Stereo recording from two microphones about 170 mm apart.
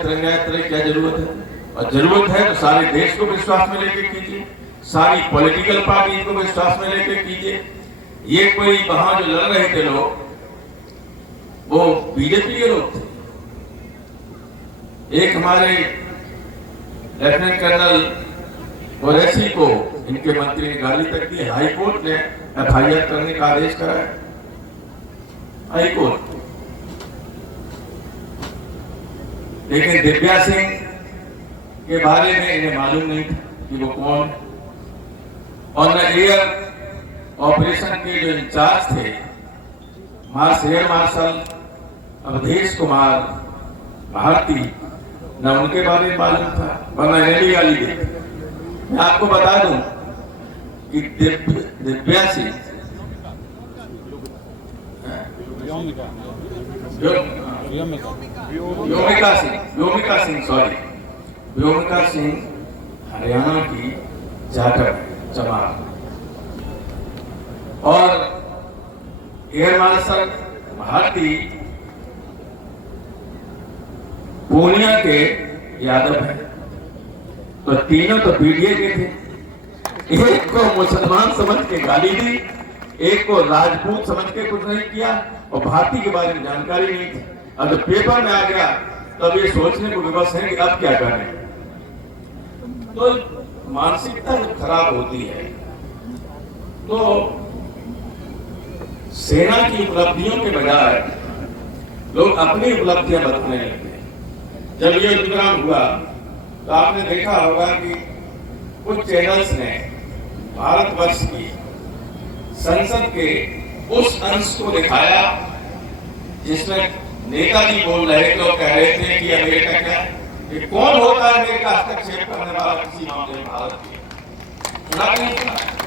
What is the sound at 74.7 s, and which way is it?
A man's voice, 60° right (ahead or behind).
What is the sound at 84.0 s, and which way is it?
A man's voice, 60° right (ahead or behind).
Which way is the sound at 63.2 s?
60° right (ahead or behind).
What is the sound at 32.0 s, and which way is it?
A man's voice, 60° right (ahead or behind).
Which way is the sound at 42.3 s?
65° right (ahead or behind).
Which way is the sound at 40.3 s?
65° right (ahead or behind).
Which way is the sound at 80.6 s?
60° right (ahead or behind).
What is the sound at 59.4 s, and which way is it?
A man's voice, 65° right (ahead or behind).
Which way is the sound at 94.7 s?
60° right (ahead or behind).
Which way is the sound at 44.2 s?
65° right (ahead or behind).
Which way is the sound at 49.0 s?
65° right (ahead or behind).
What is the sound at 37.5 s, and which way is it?
A man's voice, 65° right (ahead or behind).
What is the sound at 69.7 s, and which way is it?
A man's voice, 60° right (ahead or behind).